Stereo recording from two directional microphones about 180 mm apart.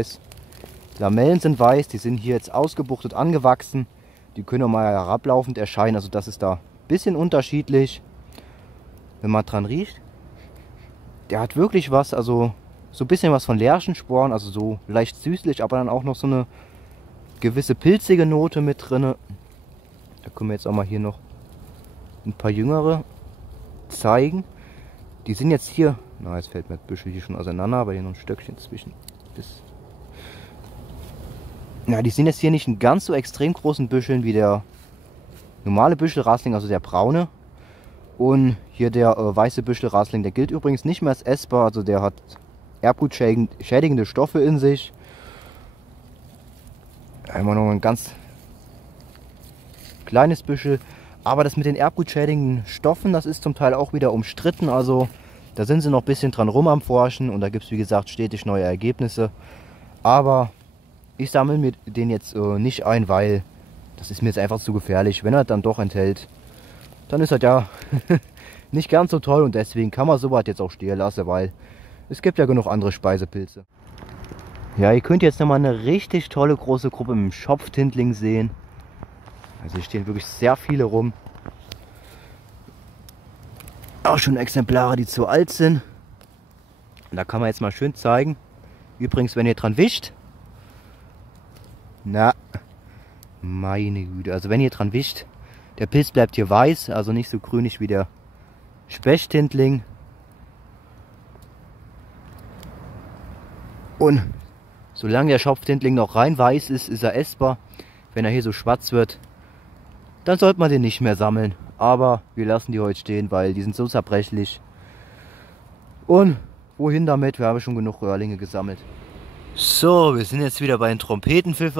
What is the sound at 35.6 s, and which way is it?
Speech, centre (ahead or behind).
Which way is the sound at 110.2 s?
5° right (ahead or behind).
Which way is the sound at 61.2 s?
5° right (ahead or behind).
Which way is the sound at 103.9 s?
15° right (ahead or behind).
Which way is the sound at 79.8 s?
Centre (ahead or behind).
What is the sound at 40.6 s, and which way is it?
Speech, 5° right (ahead or behind).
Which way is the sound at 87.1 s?
10° right (ahead or behind).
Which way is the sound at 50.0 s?
5° right (ahead or behind).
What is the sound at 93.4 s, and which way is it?
Speech, 15° right (ahead or behind).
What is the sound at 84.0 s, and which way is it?
Speech, 15° right (ahead or behind).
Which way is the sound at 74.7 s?
5° left (ahead or behind).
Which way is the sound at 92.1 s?
15° right (ahead or behind).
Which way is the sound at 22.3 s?
10° right (ahead or behind).